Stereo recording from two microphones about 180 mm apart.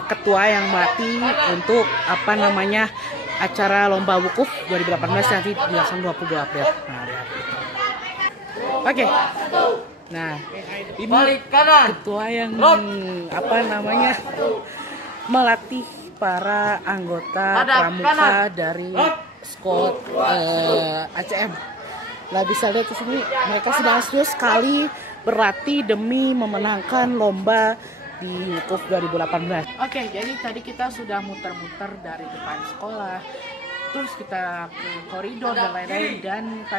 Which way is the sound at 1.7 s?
5° left (ahead or behind).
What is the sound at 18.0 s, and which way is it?
Speech, 15° right (ahead or behind).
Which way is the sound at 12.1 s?
5° right (ahead or behind).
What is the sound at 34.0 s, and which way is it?
Speech, 5° left (ahead or behind).